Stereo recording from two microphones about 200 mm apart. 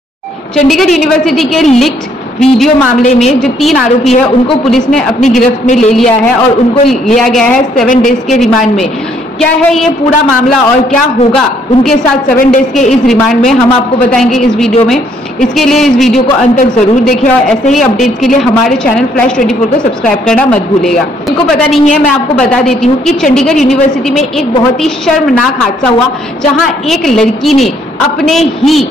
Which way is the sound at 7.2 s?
5° left (ahead or behind).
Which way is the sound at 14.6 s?
Centre (ahead or behind).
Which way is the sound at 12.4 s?
40° left (ahead or behind).